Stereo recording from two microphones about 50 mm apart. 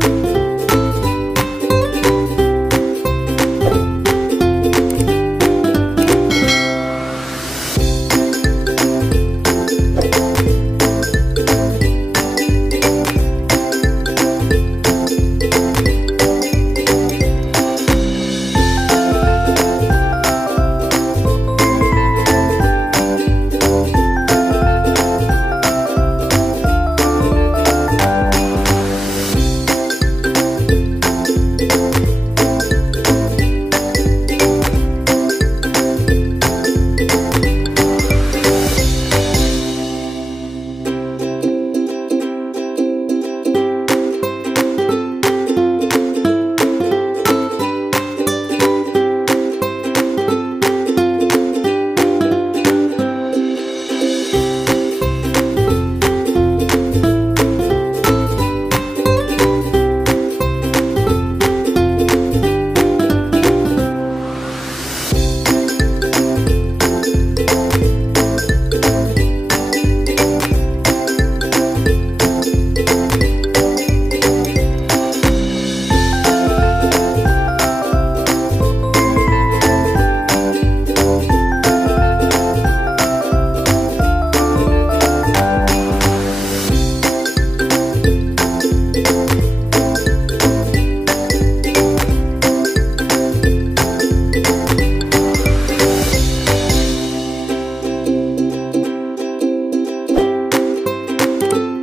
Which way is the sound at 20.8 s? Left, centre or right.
Centre.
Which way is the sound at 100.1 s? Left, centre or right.
Centre.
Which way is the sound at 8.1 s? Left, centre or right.
Centre.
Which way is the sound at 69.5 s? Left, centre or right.
Centre.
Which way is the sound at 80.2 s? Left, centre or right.
Centre.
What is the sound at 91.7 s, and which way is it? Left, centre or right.
Music, centre.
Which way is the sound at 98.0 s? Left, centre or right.
Centre.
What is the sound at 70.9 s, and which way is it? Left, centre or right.
Music, centre.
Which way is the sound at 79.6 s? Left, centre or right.
Centre.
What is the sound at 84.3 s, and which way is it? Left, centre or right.
Music, centre.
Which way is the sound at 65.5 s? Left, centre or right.
Centre.